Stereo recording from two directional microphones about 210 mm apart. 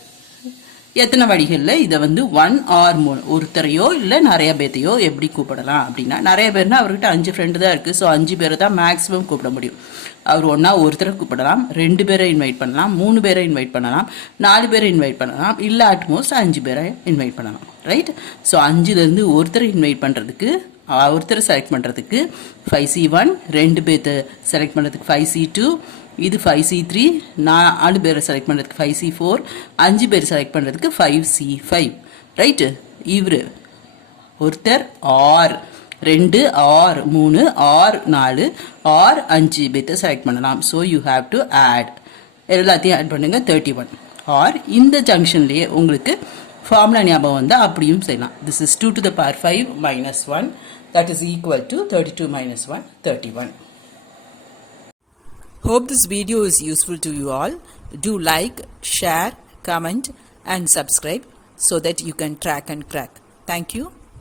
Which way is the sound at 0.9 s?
50° left (ahead or behind).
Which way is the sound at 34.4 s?
50° left (ahead or behind).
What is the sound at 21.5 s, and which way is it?
Speech, 50° left (ahead or behind).